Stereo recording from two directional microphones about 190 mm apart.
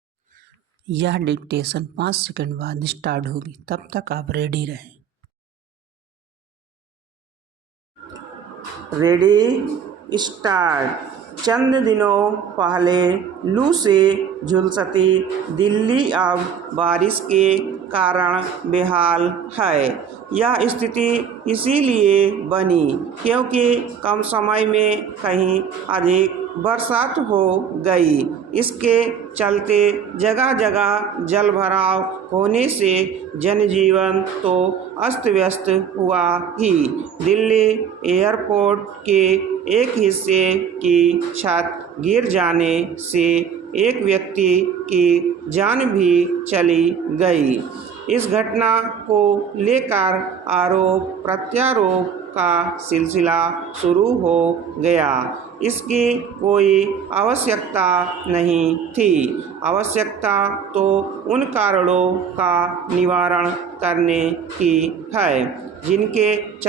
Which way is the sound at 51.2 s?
10° right (ahead or behind).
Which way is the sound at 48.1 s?
10° right (ahead or behind).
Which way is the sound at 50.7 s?
30° right (ahead or behind).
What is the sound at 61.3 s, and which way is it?
Speech, 10° right (ahead or behind).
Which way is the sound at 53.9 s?
35° right (ahead or behind).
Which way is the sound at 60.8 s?
35° right (ahead or behind).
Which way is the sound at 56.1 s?
Centre (ahead or behind).